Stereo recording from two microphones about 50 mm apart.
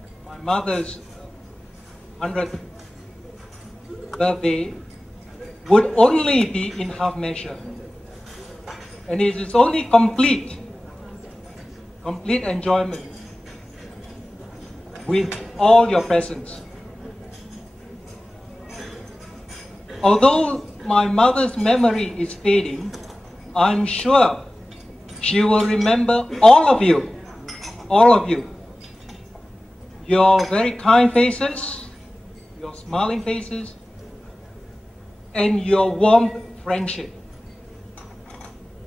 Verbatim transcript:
My mother's hundredth birthday would only be in half measure. And it is only complete, complete enjoyment with all your presence. Although my mother's memory is fading, I'm sure she will remember all of you, all of you. Your very kind faces, your smiling faces, and your warm friendship.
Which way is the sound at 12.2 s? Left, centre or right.
Centre.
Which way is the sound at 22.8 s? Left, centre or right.
Centre.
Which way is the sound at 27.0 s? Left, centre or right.
Centre.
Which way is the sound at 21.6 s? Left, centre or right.
Centre.